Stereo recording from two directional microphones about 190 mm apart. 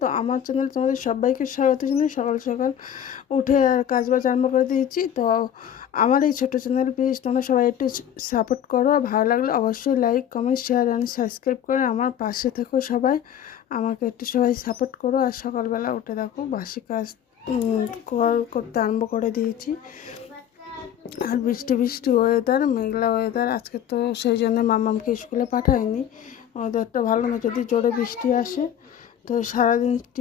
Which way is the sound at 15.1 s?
50° left (ahead or behind).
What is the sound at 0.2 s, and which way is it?
Speech, 35° left (ahead or behind).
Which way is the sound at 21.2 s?
50° left (ahead or behind).